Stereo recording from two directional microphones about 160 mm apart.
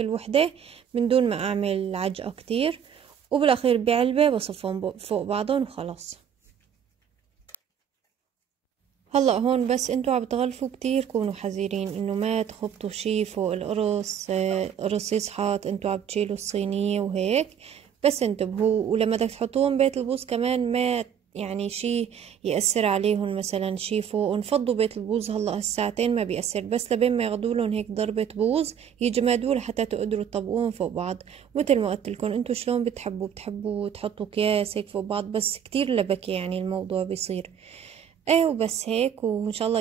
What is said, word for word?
الوحدة من دون ما اعمل عجقة كتير، وبالاخير بعلبة بصفهم فوق بعضهم وخلاص. هلا هون بس انتوا عم بتغلفوا كتير كونوا حذرين انه ما تخبطوا شي فوق القرص، قرص يسحط، انتوا عم بتشيلوا الصينية وهيك، بس انتبهوا. ولما بدك تحطوهم بيت البوز كمان ما يعني شي يأثر عليهم، مثلا شي فوق نفضوا بيت البوز هلا هالساعتين ما بيأثر، بس لبين ما ياخدولهم هيك ضربة بوز يجمدوا لحتى تقدروا تطبقوهم فوق بعض. مثل ما قلت لكم انتوا شلون بتحبوا بتحبوا تحطوا اكياس هيك فوق بعض، بس كتير لبكة يعني الموضوع بيصير. ايه وبس هيك، وان شاء الله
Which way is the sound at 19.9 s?
40° right (ahead or behind).